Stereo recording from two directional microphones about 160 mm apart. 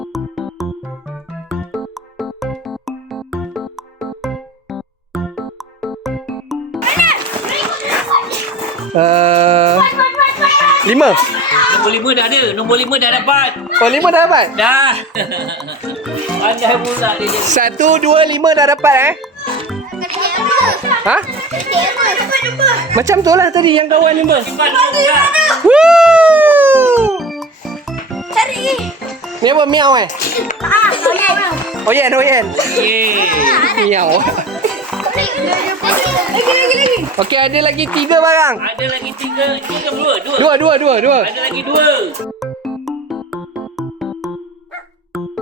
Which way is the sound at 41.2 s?
85° right.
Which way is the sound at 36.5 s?
35° right (ahead or behind).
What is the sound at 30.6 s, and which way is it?
A child's voice, 10° left (ahead or behind).